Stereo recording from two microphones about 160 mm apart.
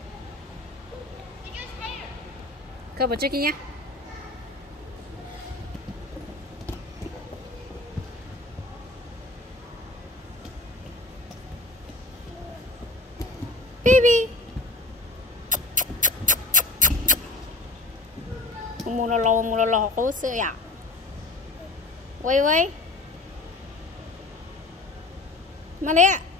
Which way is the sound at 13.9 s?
55° right (ahead or behind).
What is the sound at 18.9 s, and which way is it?
A woman's voice, 50° right (ahead or behind).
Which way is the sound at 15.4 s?
55° right (ahead or behind).